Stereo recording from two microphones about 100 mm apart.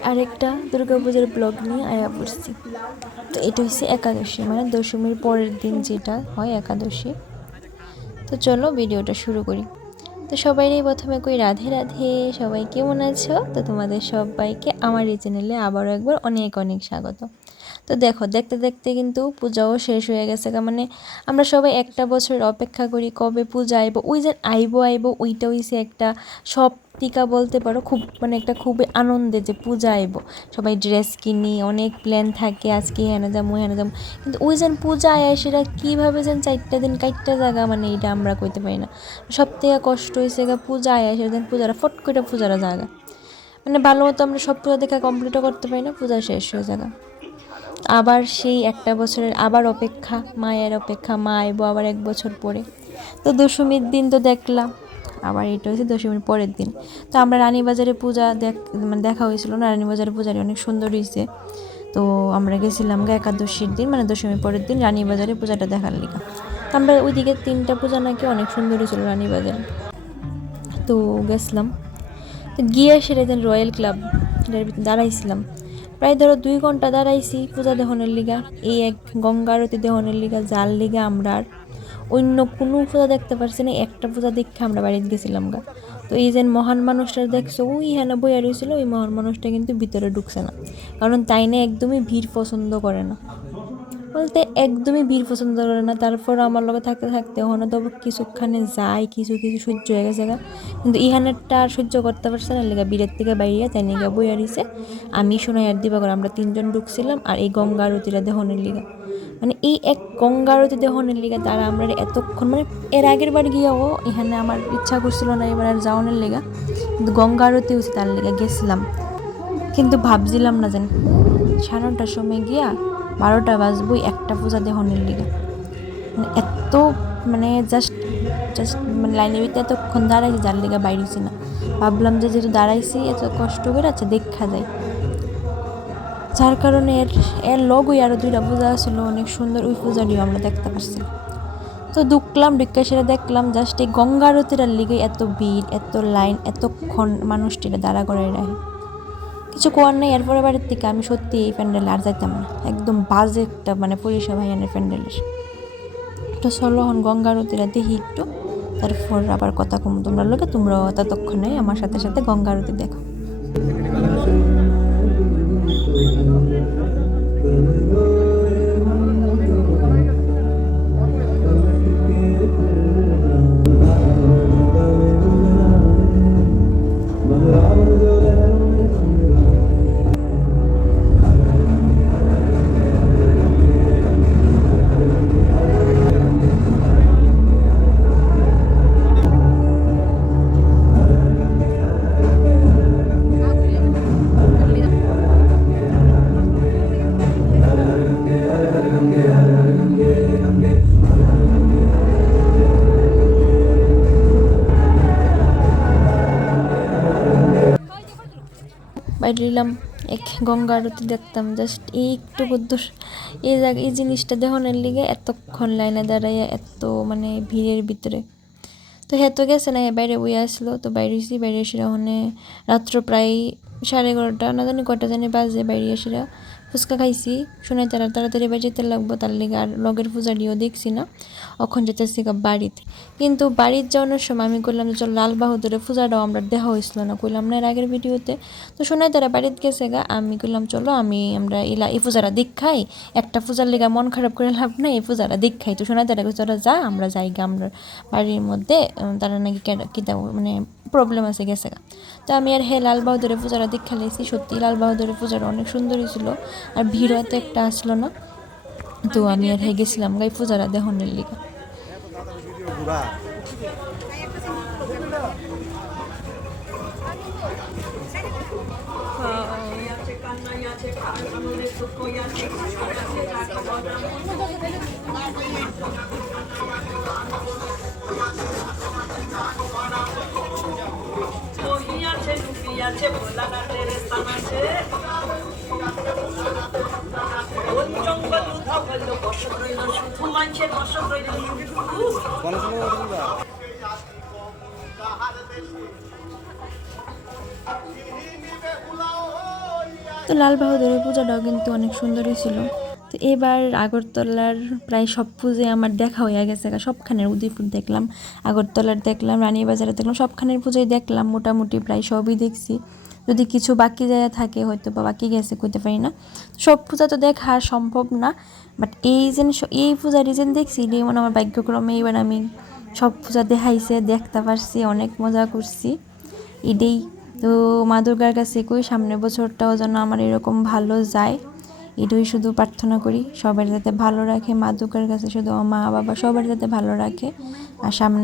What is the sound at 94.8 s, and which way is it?
A woman's voice, 45° left (ahead or behind).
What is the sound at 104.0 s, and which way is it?
A woman's voice, 75° left (ahead or behind).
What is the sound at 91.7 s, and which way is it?
A woman's voice, 50° left (ahead or behind).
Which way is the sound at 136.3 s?
90° left.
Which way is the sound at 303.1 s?
70° left (ahead or behind).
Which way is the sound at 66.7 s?
65° left (ahead or behind).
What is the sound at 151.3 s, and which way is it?
A woman's voice, 90° left.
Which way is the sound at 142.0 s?
75° left (ahead or behind).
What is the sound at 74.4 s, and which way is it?
A woman's voice, 80° left.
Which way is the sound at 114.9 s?
35° left (ahead or behind).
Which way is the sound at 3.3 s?
45° left (ahead or behind).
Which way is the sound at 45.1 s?
45° left (ahead or behind).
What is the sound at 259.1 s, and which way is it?
A woman's voice, 50° left (ahead or behind).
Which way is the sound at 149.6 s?
85° left.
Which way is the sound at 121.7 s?
55° left (ahead or behind).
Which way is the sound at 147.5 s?
60° left (ahead or behind).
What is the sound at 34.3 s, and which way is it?
Speech, 35° left (ahead or behind).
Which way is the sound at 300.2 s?
65° left (ahead or behind).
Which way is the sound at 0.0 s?
65° left (ahead or behind).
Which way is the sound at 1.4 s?
50° left (ahead or behind).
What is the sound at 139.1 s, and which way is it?
A woman's voice, 75° left (ahead or behind).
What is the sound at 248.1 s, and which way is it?
A woman's voice, 50° left (ahead or behind).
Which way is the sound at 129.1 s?
60° left (ahead or behind).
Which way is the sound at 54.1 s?
55° left (ahead or behind).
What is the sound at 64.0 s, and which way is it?
Speech, 45° left (ahead or behind).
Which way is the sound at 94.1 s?
65° left (ahead or behind).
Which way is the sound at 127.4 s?
60° left (ahead or behind).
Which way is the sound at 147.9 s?
75° left (ahead or behind).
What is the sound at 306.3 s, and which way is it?
A woman's voice, 60° left (ahead or behind).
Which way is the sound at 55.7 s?
50° left (ahead or behind).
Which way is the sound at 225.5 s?
55° left (ahead or behind).